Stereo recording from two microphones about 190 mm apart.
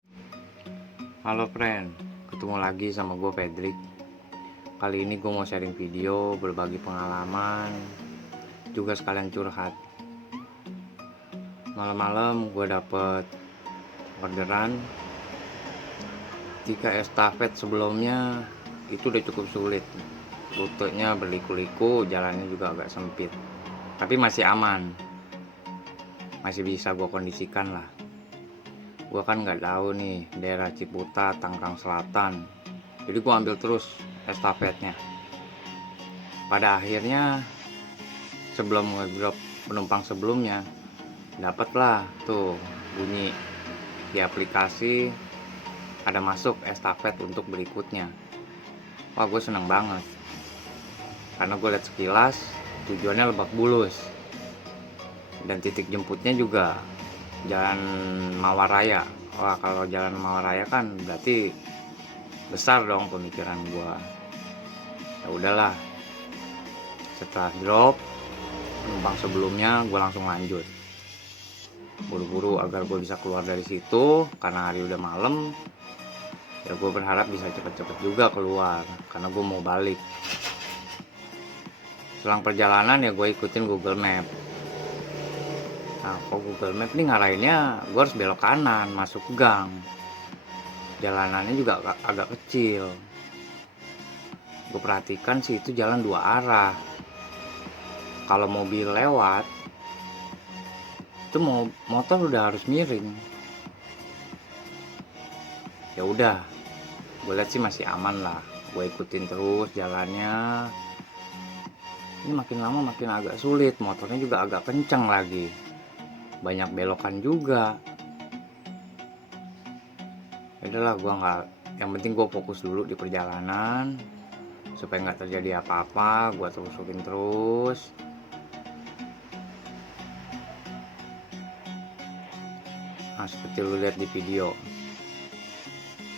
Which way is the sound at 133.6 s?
15° left (ahead or behind).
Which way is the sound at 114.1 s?
15° left (ahead or behind).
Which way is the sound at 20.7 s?
15° left (ahead or behind).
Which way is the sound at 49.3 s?
15° left (ahead or behind).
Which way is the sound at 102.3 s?
15° left (ahead or behind).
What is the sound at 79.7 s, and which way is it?
Speech, 15° left (ahead or behind).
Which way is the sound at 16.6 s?
15° left (ahead or behind).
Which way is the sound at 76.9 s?
15° left (ahead or behind).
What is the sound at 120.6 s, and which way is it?
Speech, 20° left (ahead or behind).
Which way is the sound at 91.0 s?
15° left (ahead or behind).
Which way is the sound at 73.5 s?
15° left (ahead or behind).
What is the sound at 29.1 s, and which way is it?
Speech, 15° left (ahead or behind).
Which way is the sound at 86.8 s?
20° left (ahead or behind).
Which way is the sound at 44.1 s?
15° left (ahead or behind).